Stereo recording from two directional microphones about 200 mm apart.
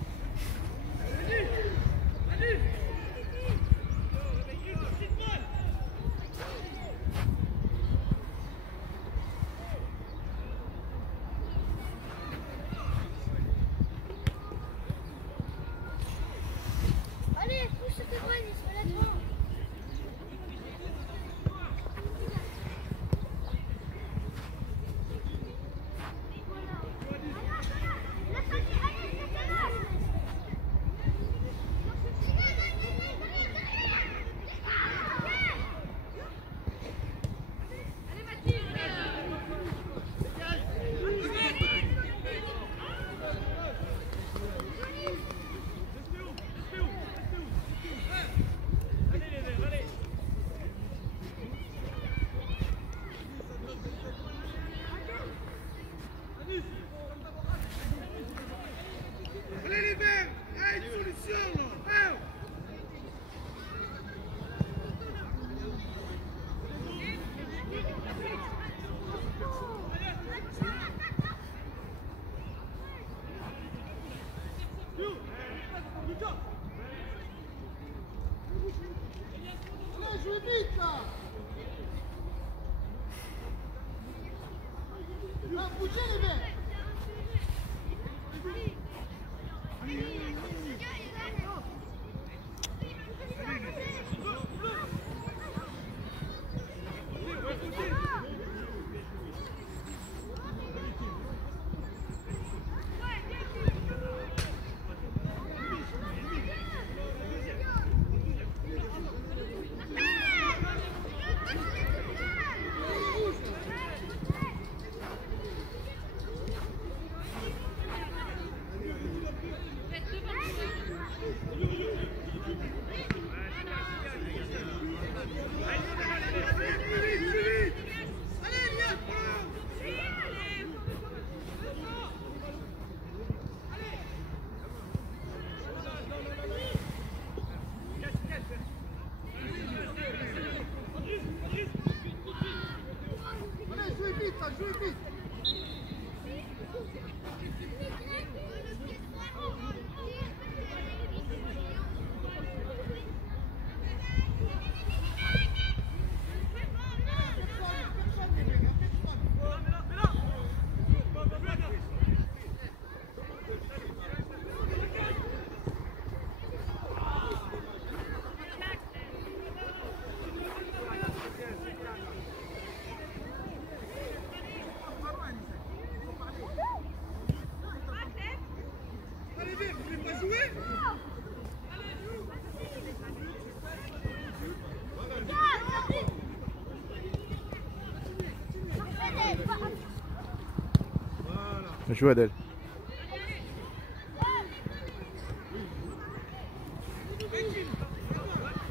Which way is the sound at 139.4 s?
50° right (ahead or behind).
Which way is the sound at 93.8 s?
10° left (ahead or behind).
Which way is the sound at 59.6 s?
50° left (ahead or behind).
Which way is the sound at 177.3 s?
40° right (ahead or behind).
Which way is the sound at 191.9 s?
5° left (ahead or behind).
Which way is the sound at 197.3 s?
35° right (ahead or behind).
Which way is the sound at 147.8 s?
30° right (ahead or behind).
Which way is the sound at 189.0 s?
30° left (ahead or behind).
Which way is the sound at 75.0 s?
25° right (ahead or behind).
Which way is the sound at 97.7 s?
Centre (ahead or behind).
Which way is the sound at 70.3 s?
10° right (ahead or behind).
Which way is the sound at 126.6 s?
50° left (ahead or behind).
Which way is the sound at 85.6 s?
25° left (ahead or behind).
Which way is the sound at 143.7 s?
20° left (ahead or behind).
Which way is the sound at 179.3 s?
50° left (ahead or behind).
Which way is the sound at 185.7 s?
Centre (ahead or behind).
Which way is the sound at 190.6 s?
20° right (ahead or behind).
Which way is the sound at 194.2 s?
30° left (ahead or behind).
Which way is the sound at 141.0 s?
35° right (ahead or behind).